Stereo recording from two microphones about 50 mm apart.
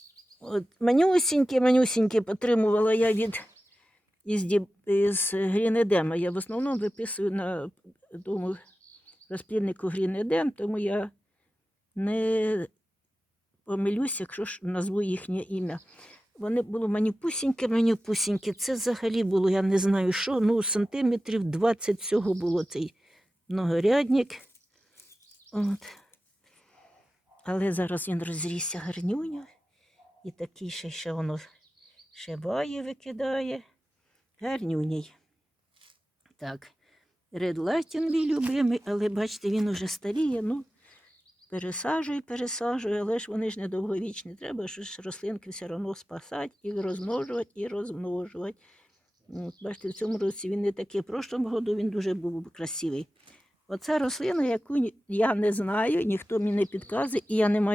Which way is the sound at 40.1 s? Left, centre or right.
Left.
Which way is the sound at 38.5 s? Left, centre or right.
Centre.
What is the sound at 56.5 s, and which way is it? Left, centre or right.
Speech, left.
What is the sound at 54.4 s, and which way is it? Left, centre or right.
Speech, left.